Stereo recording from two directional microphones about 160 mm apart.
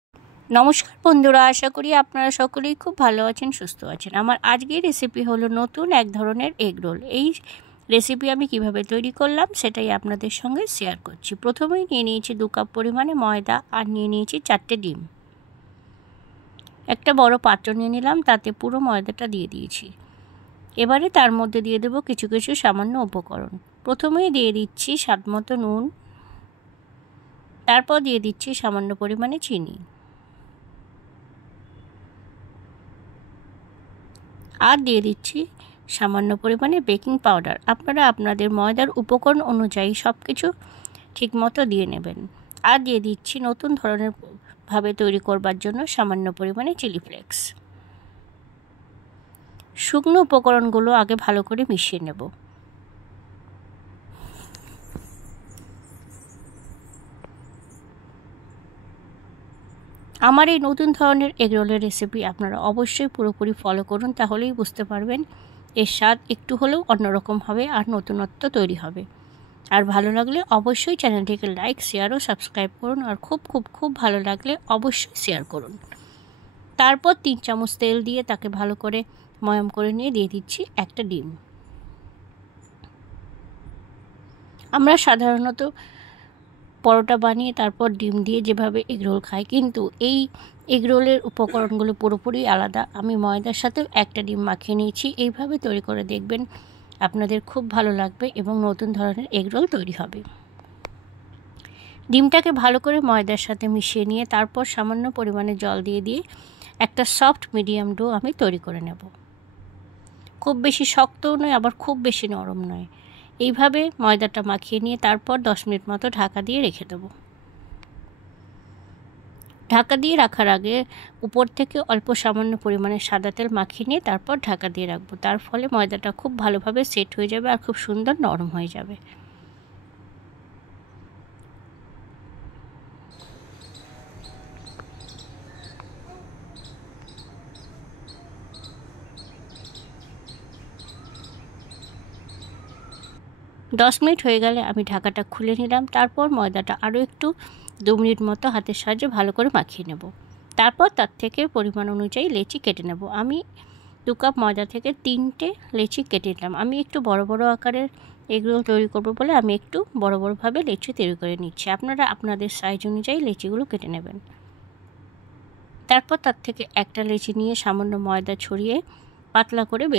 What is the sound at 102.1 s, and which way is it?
Speech, 40° right (ahead or behind).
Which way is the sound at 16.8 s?
40° right (ahead or behind).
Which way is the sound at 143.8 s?
40° right (ahead or behind).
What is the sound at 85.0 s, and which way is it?
Speech, 35° right (ahead or behind).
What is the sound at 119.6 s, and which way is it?
A woman's voice, 40° right (ahead or behind).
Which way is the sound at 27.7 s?
45° right (ahead or behind).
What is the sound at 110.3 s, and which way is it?
A woman's voice, 40° right (ahead or behind).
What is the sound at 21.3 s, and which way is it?
Speech, 40° right (ahead or behind).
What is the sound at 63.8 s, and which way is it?
A woman's voice, 35° right (ahead or behind).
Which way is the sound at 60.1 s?
40° right (ahead or behind).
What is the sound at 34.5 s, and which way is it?
A woman's voice, 45° right (ahead or behind).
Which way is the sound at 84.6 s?
35° right (ahead or behind).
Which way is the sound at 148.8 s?
40° right (ahead or behind).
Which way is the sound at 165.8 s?
40° right (ahead or behind).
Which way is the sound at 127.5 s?
40° right (ahead or behind).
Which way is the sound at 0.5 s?
50° right (ahead or behind).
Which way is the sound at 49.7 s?
45° right (ahead or behind).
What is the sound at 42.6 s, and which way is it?
A woman's voice, 40° right (ahead or behind).